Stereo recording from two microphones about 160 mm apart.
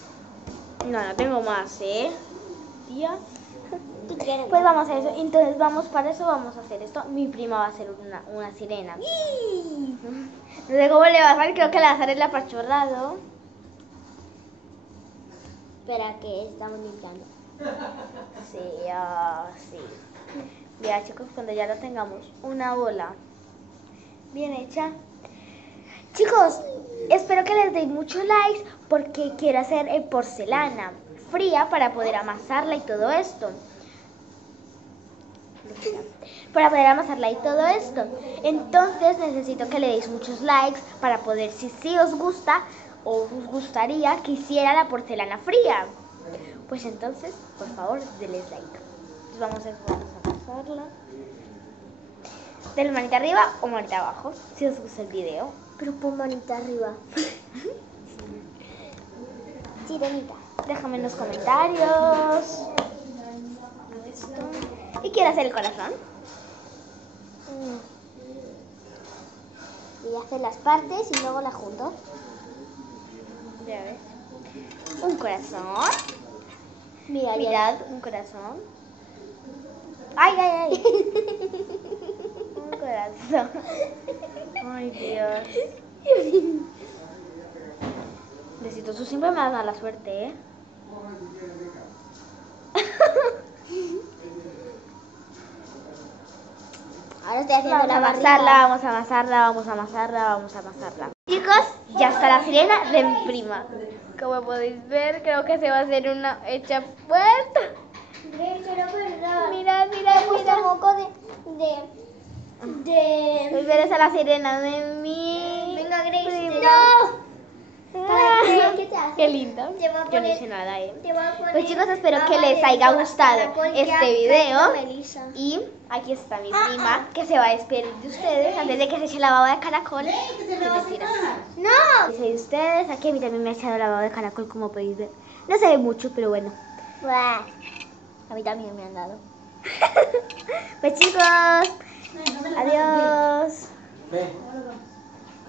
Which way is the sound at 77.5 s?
10° right (ahead or behind).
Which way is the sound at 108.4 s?
60° right (ahead or behind).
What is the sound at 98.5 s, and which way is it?
A woman's voice, 5° right (ahead or behind).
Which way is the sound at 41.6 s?
5° right (ahead or behind).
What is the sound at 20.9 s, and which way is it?
A woman's voice, 10° right (ahead or behind).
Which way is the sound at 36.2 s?
5° right (ahead or behind).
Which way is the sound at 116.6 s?
55° left (ahead or behind).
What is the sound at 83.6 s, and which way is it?
Laughter, 15° left (ahead or behind).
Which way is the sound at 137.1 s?
15° left (ahead or behind).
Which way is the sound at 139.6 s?
5° right (ahead or behind).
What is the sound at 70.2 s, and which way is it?
Speech, 25° left (ahead or behind).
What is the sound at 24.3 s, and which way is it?
A woman's voice, 5° right (ahead or behind).